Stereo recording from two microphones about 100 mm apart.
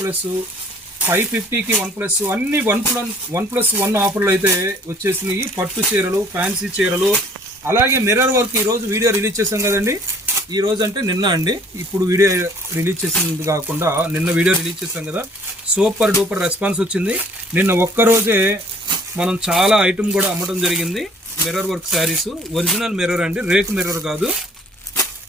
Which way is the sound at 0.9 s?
20° right (ahead or behind).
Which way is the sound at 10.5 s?
40° right (ahead or behind).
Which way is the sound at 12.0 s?
30° right (ahead or behind).